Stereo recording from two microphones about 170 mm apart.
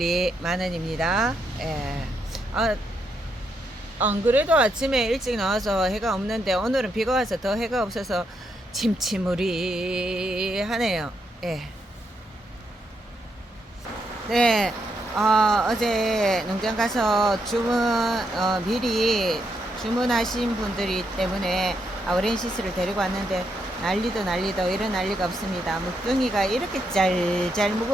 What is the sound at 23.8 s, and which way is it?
Speech, centre (ahead or behind).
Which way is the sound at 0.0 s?
Centre (ahead or behind).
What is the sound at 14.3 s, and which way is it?
Speech, 5° left (ahead or behind).